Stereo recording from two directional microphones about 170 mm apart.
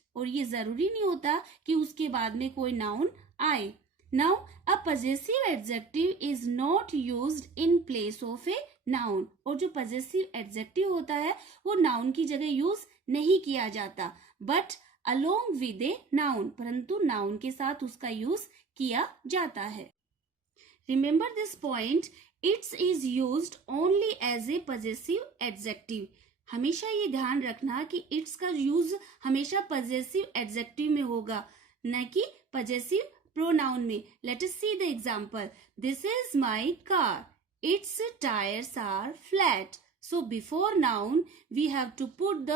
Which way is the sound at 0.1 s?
40° right (ahead or behind).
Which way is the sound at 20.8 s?
45° right (ahead or behind).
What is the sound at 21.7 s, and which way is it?
Speech, 45° right (ahead or behind).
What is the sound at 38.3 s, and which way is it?
Speech, 45° right (ahead or behind).